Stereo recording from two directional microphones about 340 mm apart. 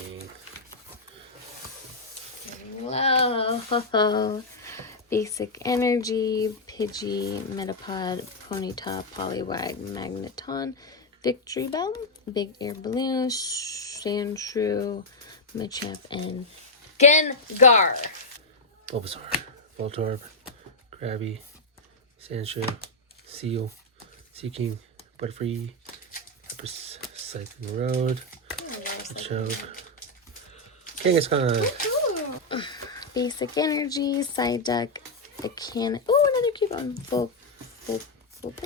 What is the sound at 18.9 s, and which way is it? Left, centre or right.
Speech, centre.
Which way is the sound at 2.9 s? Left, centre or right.
Centre.